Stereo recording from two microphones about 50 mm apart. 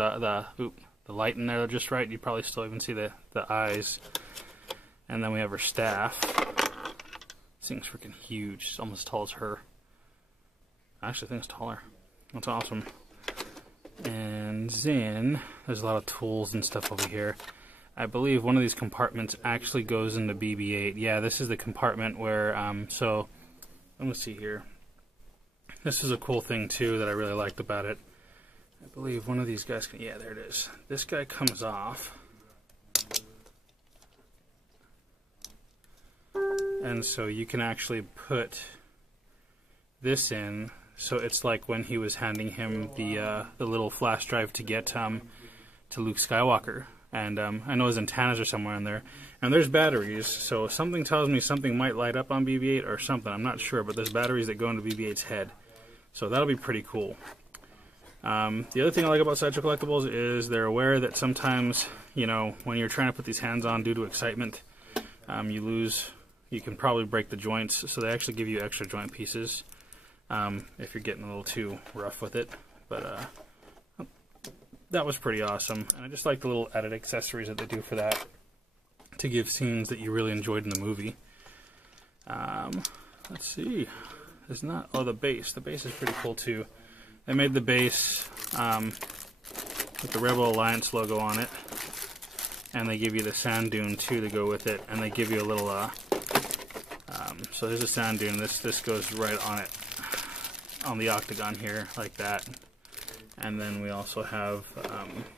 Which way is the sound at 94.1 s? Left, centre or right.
Right.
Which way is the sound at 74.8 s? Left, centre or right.
Right.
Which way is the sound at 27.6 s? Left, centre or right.
Right.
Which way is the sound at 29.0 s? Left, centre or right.
Right.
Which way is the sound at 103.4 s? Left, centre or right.
Right.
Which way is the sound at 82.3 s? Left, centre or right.
Right.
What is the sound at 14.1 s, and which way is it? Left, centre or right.
Speech, right.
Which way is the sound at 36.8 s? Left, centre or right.
Right.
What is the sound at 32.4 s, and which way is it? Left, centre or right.
Camera, centre.